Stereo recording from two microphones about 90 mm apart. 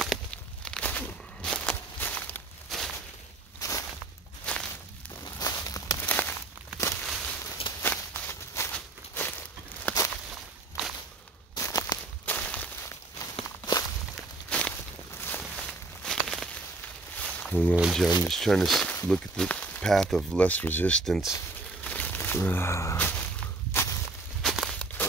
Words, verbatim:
Hold on, John. I'm just trying to look at the path of less resistance. Uh,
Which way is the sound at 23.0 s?
20° left (ahead or behind).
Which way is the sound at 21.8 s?
20° left (ahead or behind).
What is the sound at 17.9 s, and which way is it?
Speech, 5° left (ahead or behind).